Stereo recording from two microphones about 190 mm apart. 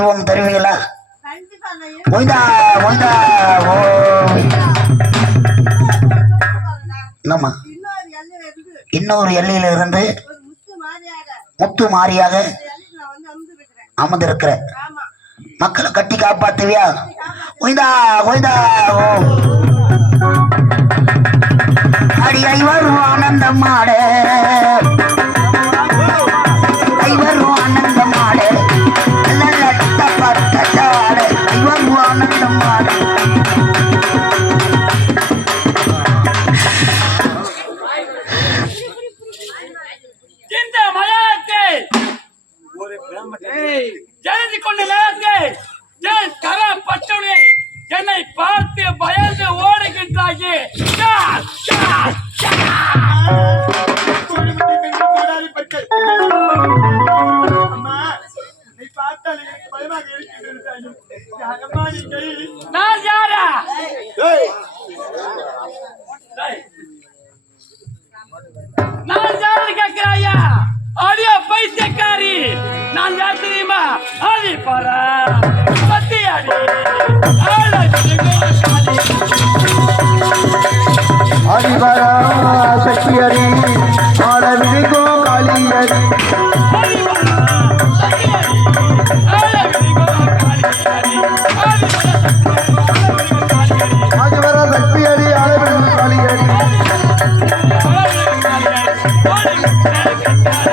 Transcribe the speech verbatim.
தருவீங்களா? என்னம்மா இன்னொரு எல்லையில இருந்து முத்து மாறியாக அமர்ந்திருக்கிற மக்களை கட்டி காப்பாத்துவியா? ஓய்தா ஓய்தா ஓ அடி ஐவரும் ஆனந்தம் ஆட ஐவரும் ஆனந்தம் ஆட ஐவரும் ஆனந்தம் ஆட ஜெயித்து கொண்ட நேரத்தில் என் கர பட்டுளி என்னை பார்த்து பயந்து ஓடுகின்றாயே. நான் யாரா? நான் யாரு கேட்கிறாயா? அடியோ பைத்தியக்காரி, நான் யார் தெரியுமா? ஆதி பாரா பத்தியாடி ஆதி பாரா சக்தியரி ஆட விதிகோ காளியரி ஆதி பாரா சக்தியரி ஆட விதிகோ காளியரி ஆதி பாரா சக்தியரி ஆட விதிகோ காளியரி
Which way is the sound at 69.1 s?
Centre (ahead or behind).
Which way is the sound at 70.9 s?
5° left (ahead or behind).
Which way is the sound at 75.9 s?
5° left (ahead or behind).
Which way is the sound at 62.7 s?
Centre (ahead or behind).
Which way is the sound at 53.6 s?
5° right (ahead or behind).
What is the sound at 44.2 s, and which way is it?
A man's voice, 5° right (ahead or behind).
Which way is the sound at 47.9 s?
5° right (ahead or behind).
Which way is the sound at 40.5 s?
5° right (ahead or behind).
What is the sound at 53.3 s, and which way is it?
Music, 20° right (ahead or behind).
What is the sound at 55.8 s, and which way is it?
Organ, 10° right (ahead or behind).